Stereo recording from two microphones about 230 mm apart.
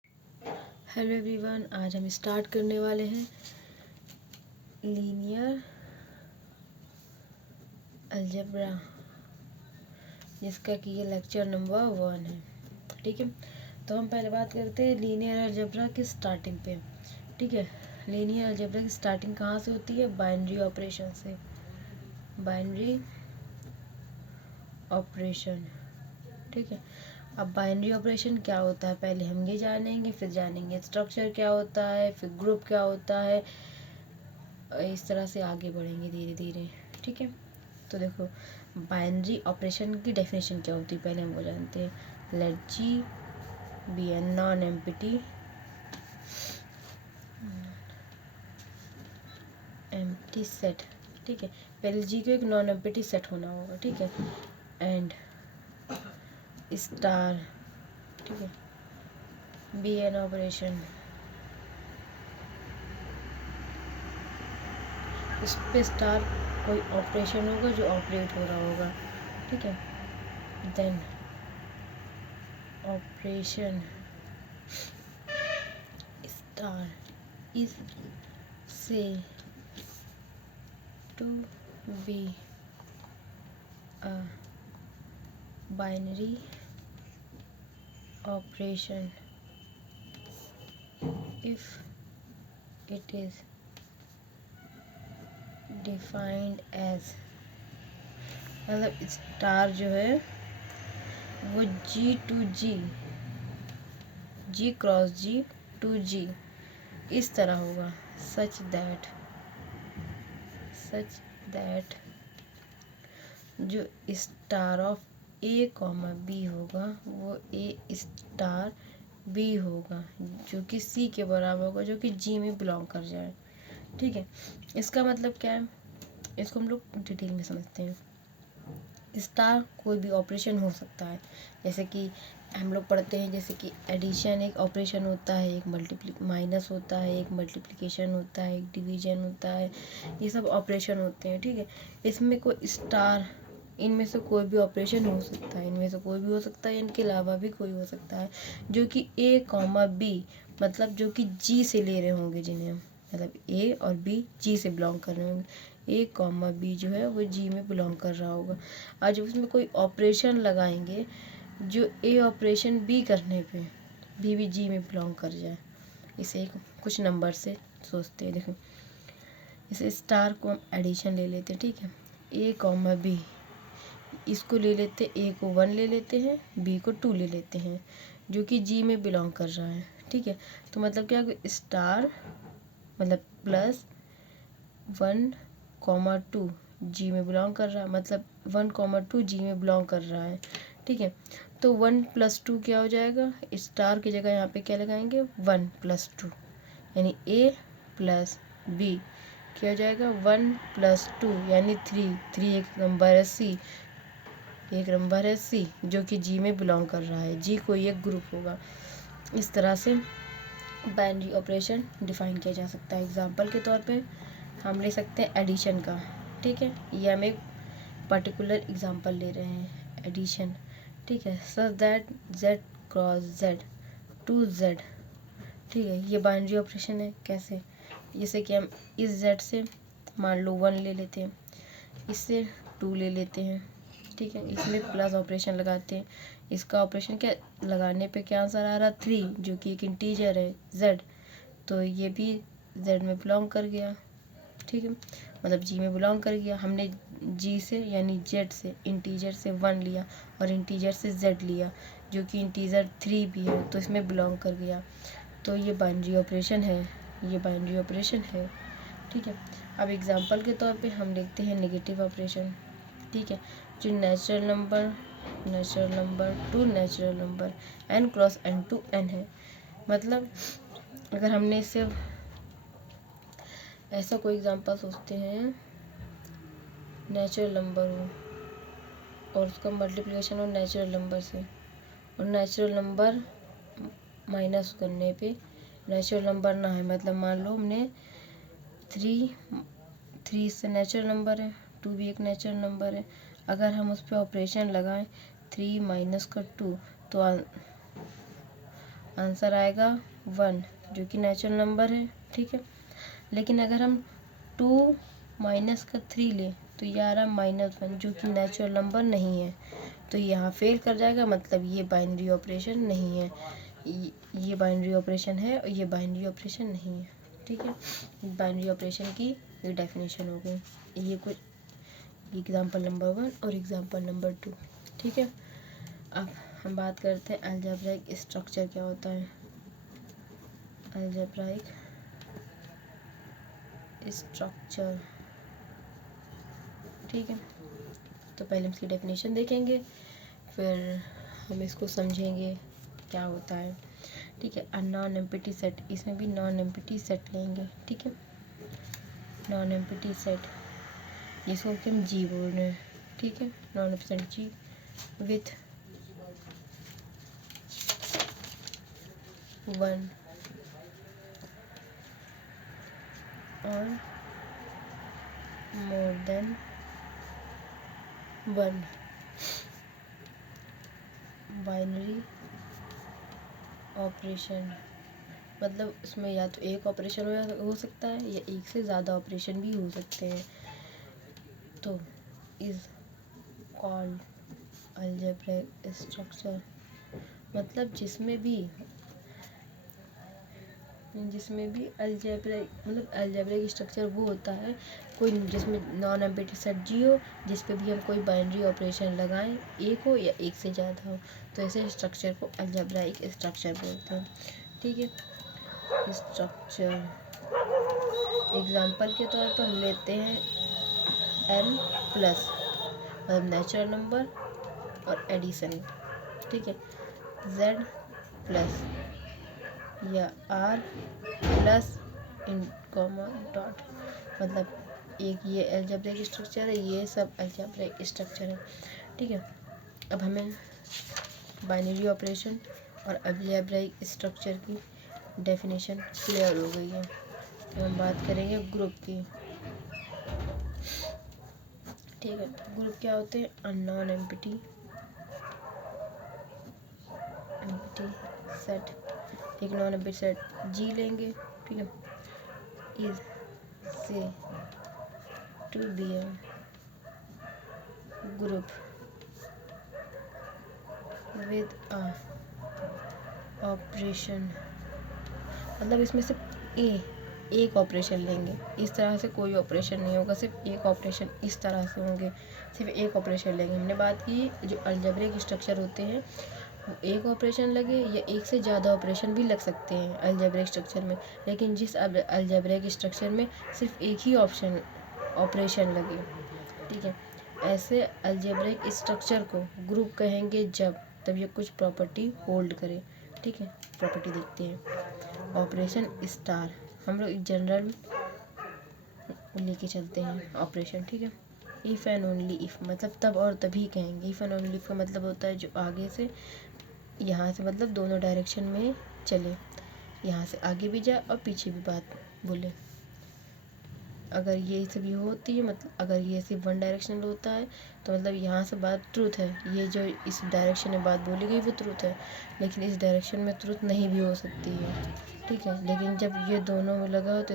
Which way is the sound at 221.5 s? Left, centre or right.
Right.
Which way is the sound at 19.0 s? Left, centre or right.
Right.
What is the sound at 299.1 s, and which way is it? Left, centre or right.
Speech, right.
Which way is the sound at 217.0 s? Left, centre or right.
Right.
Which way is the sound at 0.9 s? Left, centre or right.
Right.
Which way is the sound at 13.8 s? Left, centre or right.
Right.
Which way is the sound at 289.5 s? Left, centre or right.
Right.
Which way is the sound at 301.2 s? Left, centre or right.
Right.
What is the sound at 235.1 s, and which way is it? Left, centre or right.
Speech, right.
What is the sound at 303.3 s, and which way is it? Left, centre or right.
Speech, right.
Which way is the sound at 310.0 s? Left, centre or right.
Right.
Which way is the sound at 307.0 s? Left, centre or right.
Right.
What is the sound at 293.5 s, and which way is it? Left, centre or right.
Speech, right.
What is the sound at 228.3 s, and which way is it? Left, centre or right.
Speech, right.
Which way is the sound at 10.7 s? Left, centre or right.
Right.